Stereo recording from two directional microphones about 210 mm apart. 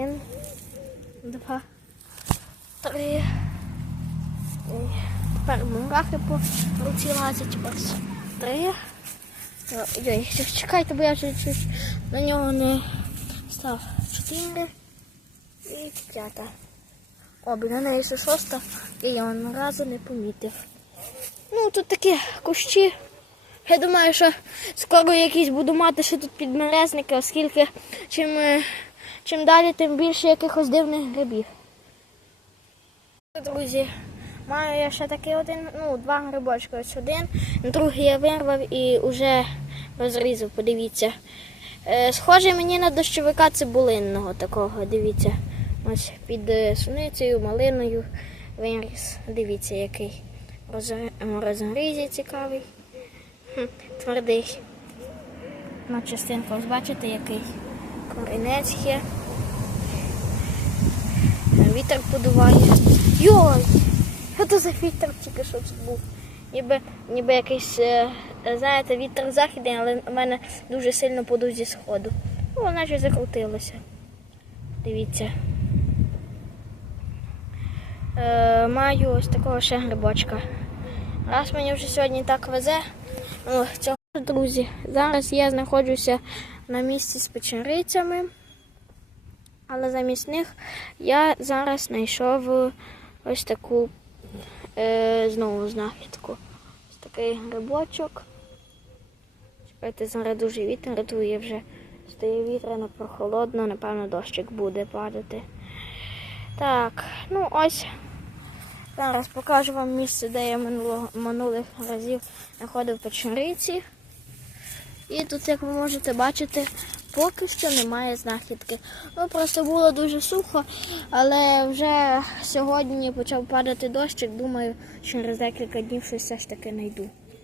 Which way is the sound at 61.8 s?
Centre (ahead or behind).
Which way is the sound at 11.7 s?
15° left (ahead or behind).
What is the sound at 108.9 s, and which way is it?
A woman's voice, 15° left (ahead or behind).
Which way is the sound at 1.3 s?
5° left (ahead or behind).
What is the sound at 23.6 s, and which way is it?
A woman's voice, 45° left (ahead or behind).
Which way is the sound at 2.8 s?
Centre (ahead or behind).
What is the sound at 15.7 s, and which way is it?
Speech, 10° left (ahead or behind).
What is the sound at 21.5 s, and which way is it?
Speech, 35° left (ahead or behind).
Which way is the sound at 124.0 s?
15° left (ahead or behind).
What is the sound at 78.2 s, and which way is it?
Speech, 5° right (ahead or behind).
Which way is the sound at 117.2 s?
15° left (ahead or behind).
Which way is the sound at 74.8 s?
Centre (ahead or behind).